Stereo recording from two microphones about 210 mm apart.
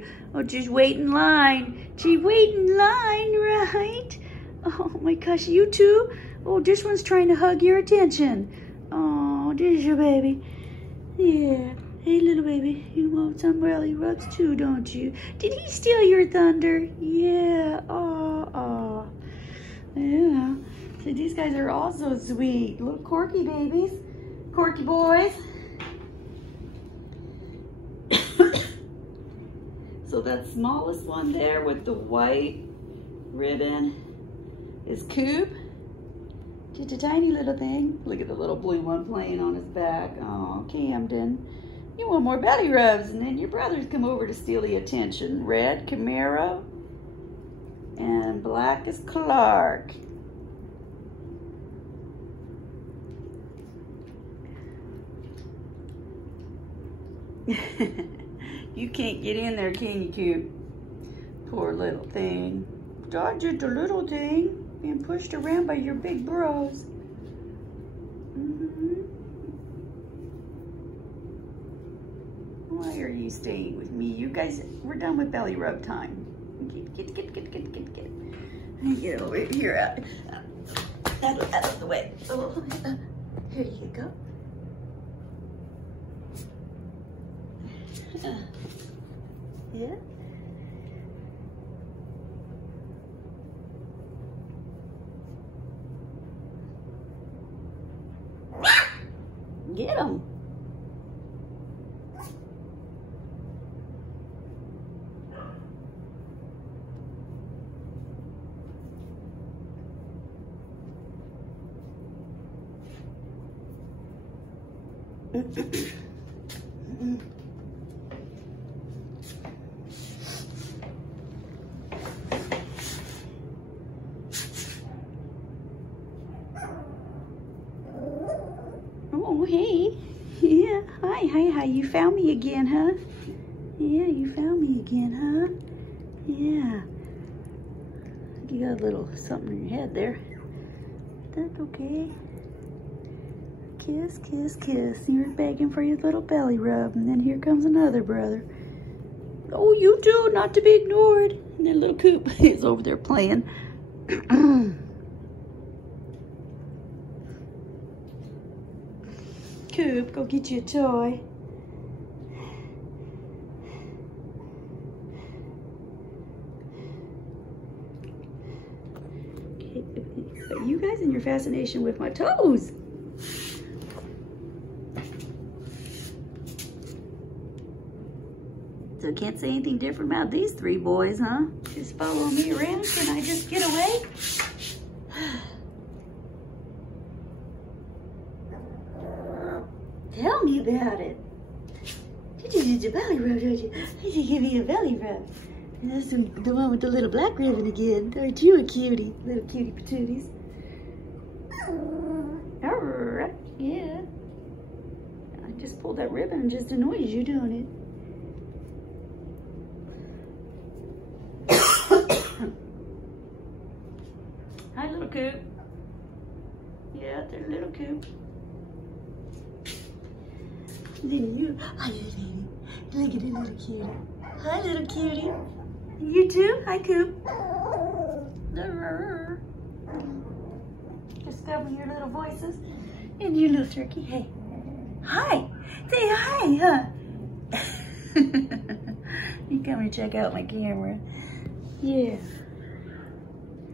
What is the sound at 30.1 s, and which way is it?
A woman's voice, 25° left (ahead or behind).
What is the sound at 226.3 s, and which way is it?
A woman's voice, 10° right (ahead or behind).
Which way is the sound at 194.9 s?
10° right (ahead or behind).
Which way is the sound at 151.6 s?
30° right (ahead or behind).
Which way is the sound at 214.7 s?
10° left (ahead or behind).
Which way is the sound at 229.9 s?
15° right (ahead or behind).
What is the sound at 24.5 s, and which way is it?
A woman's voice, 25° left (ahead or behind).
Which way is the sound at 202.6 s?
10° right (ahead or behind).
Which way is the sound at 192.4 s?
5° right (ahead or behind).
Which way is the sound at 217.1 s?
5° left (ahead or behind).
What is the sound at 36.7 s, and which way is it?
A woman's voice, 20° left (ahead or behind).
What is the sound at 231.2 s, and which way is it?
A woman's voice, 10° right (ahead or behind).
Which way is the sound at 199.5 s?
10° right (ahead or behind).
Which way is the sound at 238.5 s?
10° right (ahead or behind).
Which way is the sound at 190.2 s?
5° right (ahead or behind).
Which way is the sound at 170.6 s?
Centre (ahead or behind).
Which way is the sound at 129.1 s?
5° right (ahead or behind).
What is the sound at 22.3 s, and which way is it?
Speech, 5° left (ahead or behind).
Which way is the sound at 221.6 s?
20° right (ahead or behind).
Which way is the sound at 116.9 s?
15° right (ahead or behind).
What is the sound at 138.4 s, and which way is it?
A woman's voice, 5° right (ahead or behind).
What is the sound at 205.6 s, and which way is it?
A woman's voice, 10° right (ahead or behind).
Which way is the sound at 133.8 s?
5° right (ahead or behind).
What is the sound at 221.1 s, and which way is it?
A woman's voice, 15° right (ahead or behind).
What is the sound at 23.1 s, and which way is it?
A woman's voice, 20° left (ahead or behind).